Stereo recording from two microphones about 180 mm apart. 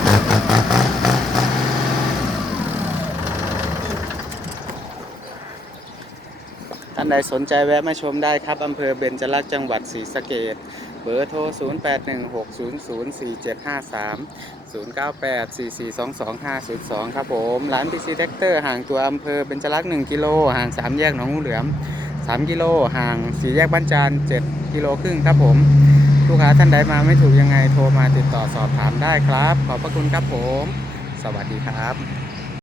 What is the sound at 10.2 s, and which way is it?
Speech, 25° right (ahead or behind).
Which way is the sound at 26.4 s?
20° right (ahead or behind).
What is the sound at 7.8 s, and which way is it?
Speech, 25° right (ahead or behind).